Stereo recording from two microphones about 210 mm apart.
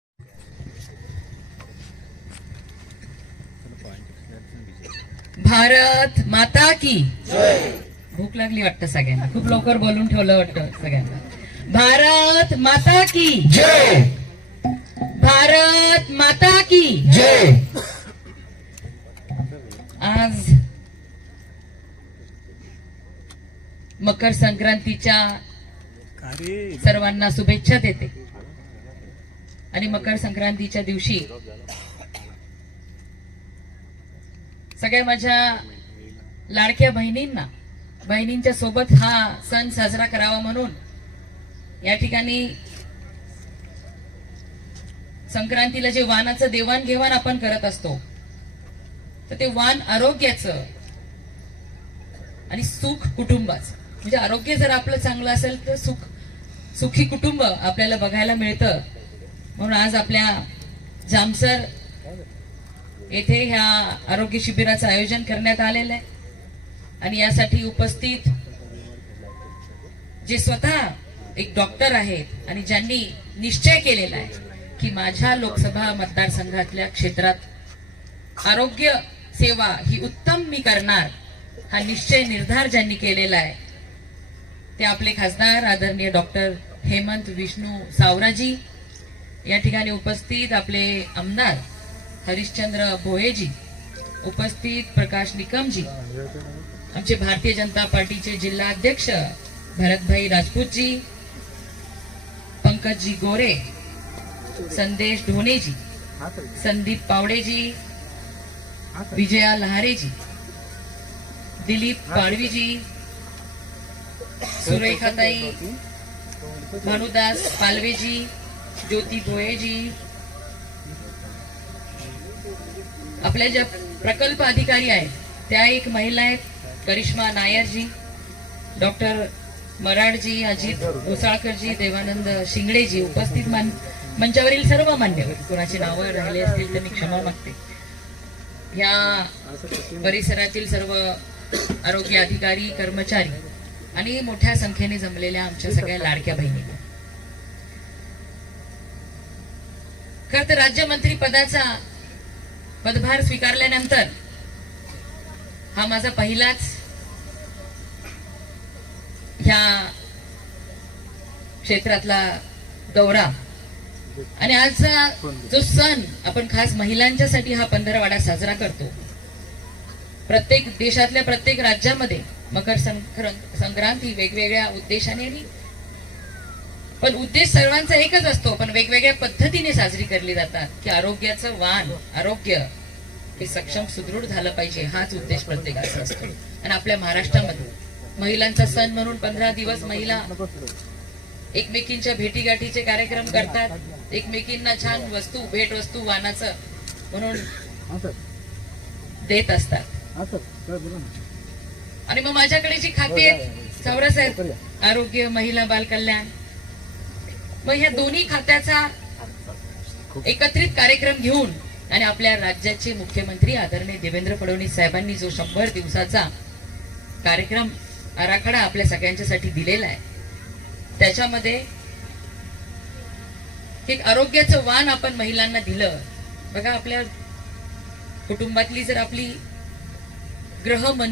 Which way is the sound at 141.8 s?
55° left (ahead or behind).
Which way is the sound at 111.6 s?
50° left (ahead or behind).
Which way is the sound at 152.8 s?
50° left (ahead or behind).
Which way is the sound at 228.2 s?
50° left (ahead or behind).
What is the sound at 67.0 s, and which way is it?
A woman's voice, 55° left (ahead or behind).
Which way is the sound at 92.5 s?
60° left (ahead or behind).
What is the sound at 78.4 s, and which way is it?
Speech, 55° left (ahead or behind).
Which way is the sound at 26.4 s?
40° left (ahead or behind).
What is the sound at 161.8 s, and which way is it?
A woman's voice, 55° left (ahead or behind).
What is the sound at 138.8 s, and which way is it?
Speech, 55° left (ahead or behind).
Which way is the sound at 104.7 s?
50° left (ahead or behind).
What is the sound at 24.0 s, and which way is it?
A woman's voice, 50° left (ahead or behind).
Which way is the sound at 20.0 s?
50° left (ahead or behind).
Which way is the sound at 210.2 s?
55° left (ahead or behind).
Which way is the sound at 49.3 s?
50° left (ahead or behind).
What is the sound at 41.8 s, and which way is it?
A woman's voice, 50° left (ahead or behind).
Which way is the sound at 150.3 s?
50° left (ahead or behind).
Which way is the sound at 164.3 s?
55° left (ahead or behind).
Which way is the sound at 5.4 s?
50° left (ahead or behind).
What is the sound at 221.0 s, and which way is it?
A woman's voice, 55° left (ahead or behind).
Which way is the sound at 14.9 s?
50° left (ahead or behind).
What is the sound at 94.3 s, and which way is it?
Speech, 55° left (ahead or behind).